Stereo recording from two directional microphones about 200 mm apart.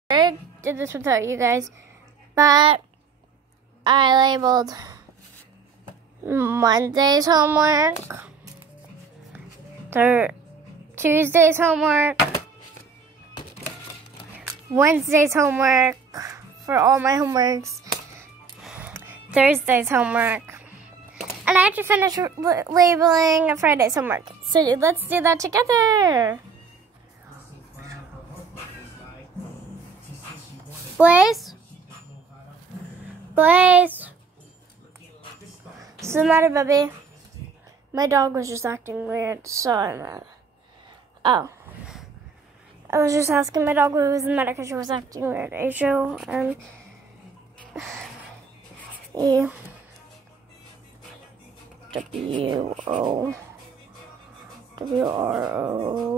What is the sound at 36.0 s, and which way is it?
A woman's voice, 10° right (ahead or behind).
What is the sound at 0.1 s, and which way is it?
Child singing, 20° right (ahead or behind).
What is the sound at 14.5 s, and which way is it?
Speech, 15° right (ahead or behind).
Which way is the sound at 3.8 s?
25° right (ahead or behind).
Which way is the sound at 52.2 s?
25° right (ahead or behind).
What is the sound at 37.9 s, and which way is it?
A woman's voice, 15° right (ahead or behind).